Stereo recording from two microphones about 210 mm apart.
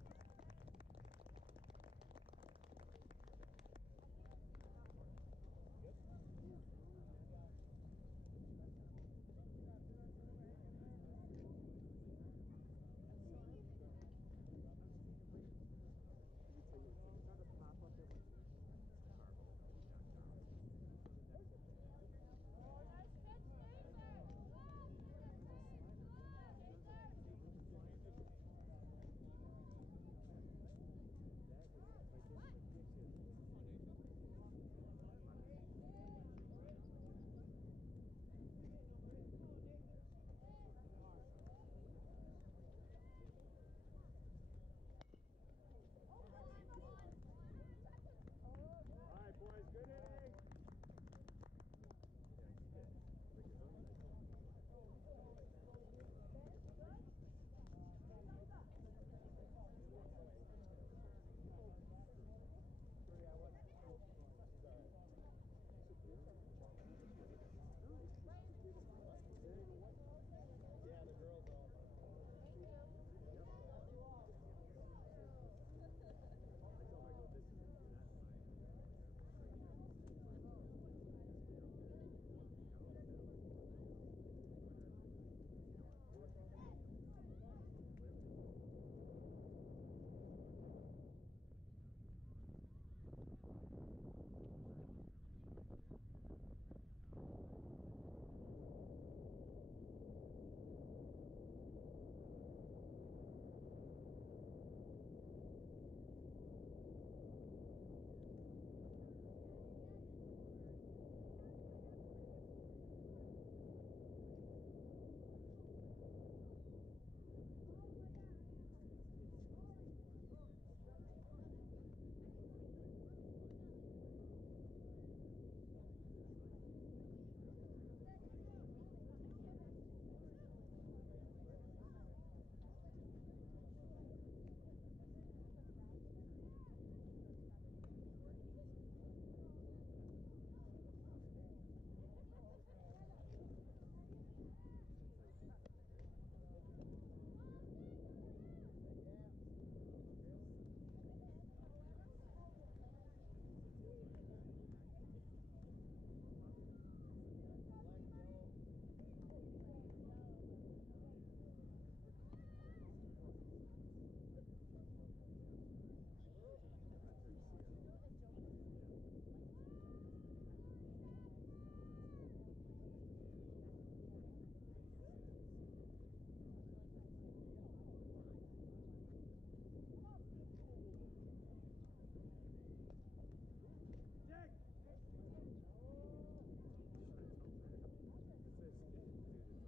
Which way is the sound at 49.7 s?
55° left (ahead or behind).